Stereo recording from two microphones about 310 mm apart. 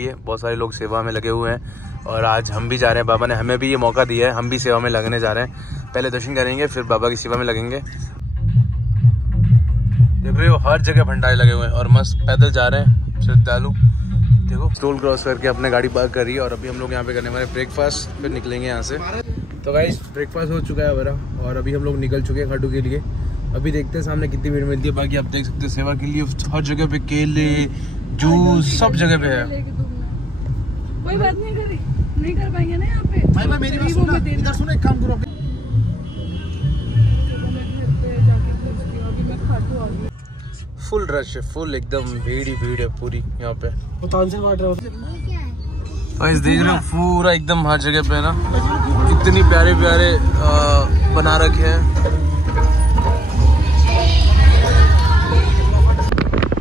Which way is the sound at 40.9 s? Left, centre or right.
Centre.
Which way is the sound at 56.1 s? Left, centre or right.
Right.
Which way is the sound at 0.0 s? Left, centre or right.
Centre.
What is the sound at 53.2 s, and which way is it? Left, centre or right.
Music, right.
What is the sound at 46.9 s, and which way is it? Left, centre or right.
Speech, centre.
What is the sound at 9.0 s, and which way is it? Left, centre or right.
Music, centre.